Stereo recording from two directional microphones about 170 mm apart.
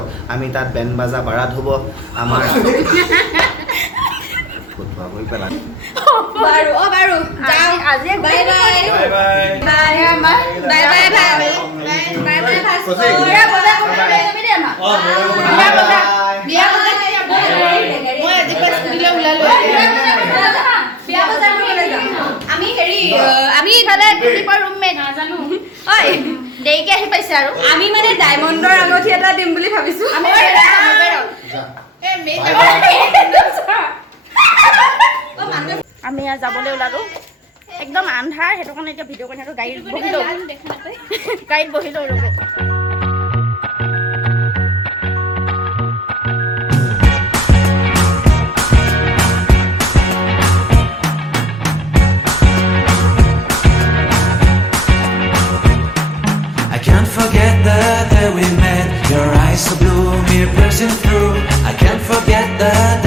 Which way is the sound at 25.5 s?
15° right (ahead or behind).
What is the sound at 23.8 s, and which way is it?
A woman's voice, centre (ahead or behind).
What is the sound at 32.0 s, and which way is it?
A woman's voice, 65° right (ahead or behind).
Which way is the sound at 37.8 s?
10° right (ahead or behind).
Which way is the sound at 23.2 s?
60° right (ahead or behind).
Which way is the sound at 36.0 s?
10° right (ahead or behind).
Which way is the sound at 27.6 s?
30° right (ahead or behind).